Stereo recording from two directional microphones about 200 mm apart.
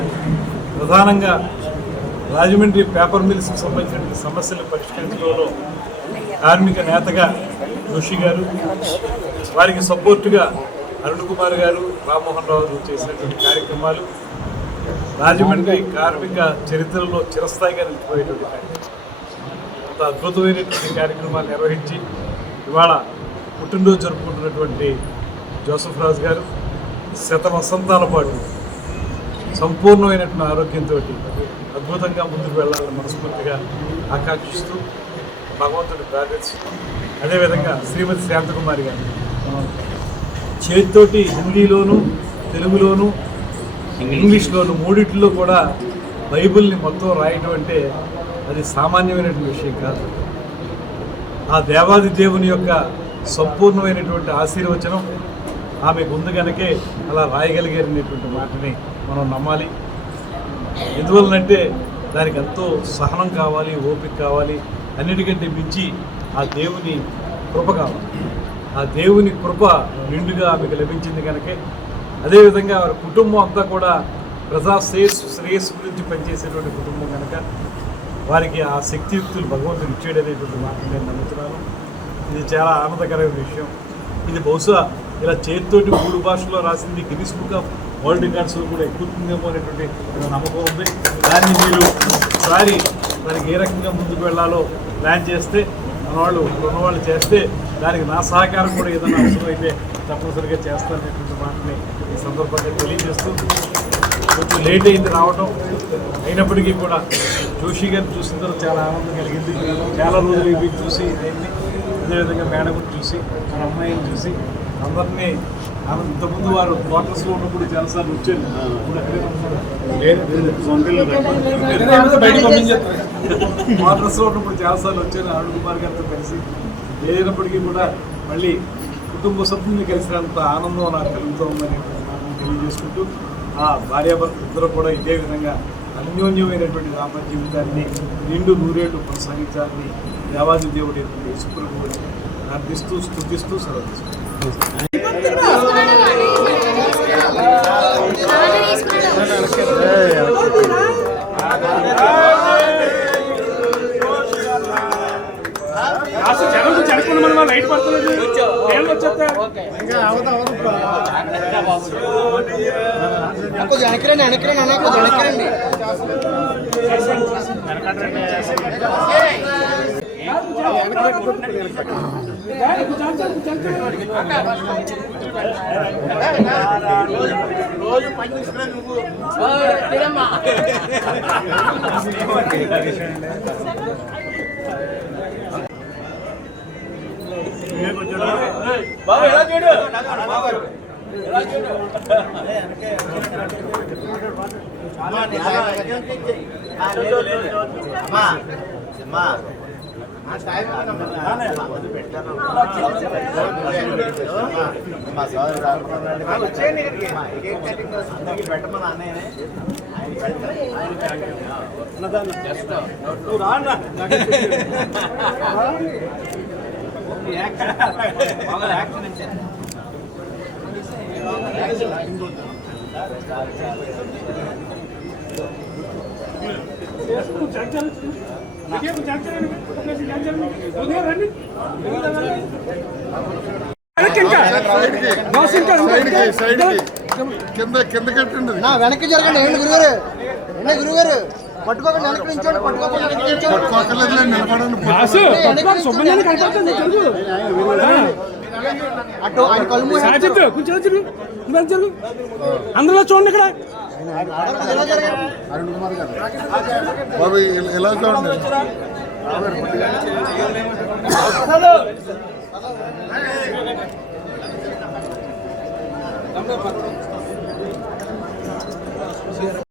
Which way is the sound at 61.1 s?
10° right (ahead or behind).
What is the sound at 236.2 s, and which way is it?
Speech, 25° right (ahead or behind).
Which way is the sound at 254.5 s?
35° right (ahead or behind).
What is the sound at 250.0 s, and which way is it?
Speech, 45° left (ahead or behind).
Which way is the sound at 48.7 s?
10° right (ahead or behind).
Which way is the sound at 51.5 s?
15° right (ahead or behind).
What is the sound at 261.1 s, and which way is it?
Speech, 15° right (ahead or behind).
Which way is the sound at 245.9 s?
30° right (ahead or behind).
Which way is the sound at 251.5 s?
35° left (ahead or behind).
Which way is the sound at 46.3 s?
10° right (ahead or behind).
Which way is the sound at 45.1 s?
10° right (ahead or behind).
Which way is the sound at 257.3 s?
25° right (ahead or behind).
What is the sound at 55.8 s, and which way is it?
A man's voice, 10° right (ahead or behind).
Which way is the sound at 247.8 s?
40° left (ahead or behind).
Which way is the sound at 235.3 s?
35° right (ahead or behind).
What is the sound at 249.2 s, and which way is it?
Speech, 30° right (ahead or behind).